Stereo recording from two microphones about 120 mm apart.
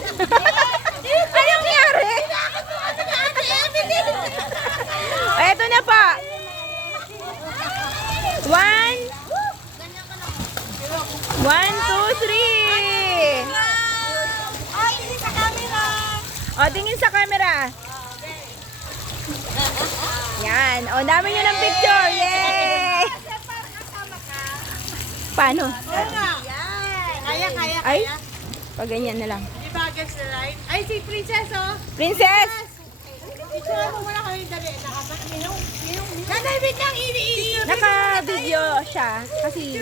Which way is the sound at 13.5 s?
10° left (ahead or behind).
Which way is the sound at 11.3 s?
20° left (ahead or behind).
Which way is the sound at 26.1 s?
10° left (ahead or behind).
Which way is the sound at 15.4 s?
5° left (ahead or behind).